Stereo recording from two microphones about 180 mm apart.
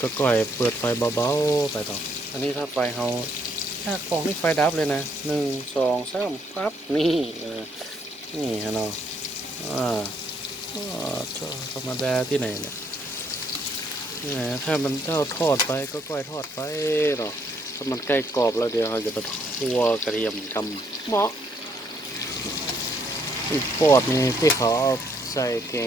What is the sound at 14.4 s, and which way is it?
Speech, 5° left (ahead or behind).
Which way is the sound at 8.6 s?
5° right (ahead or behind).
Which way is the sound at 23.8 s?
15° left (ahead or behind).